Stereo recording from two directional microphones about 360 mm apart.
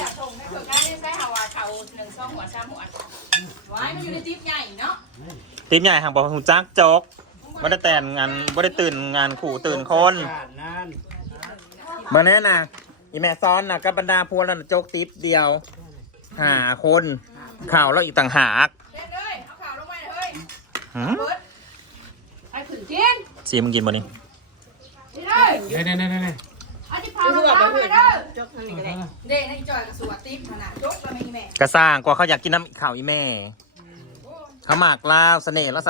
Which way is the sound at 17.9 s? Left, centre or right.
Centre.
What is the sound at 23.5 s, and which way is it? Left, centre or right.
Speech, centre.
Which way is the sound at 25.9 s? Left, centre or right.
Centre.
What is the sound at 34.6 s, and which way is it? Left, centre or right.
Speech, centre.